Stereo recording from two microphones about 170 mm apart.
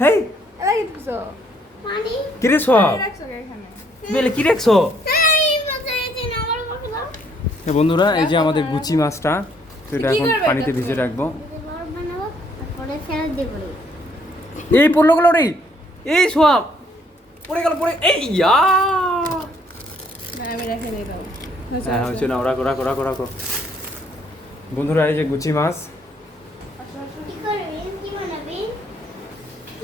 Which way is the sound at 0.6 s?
15° right (ahead or behind).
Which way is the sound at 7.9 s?
25° left (ahead or behind).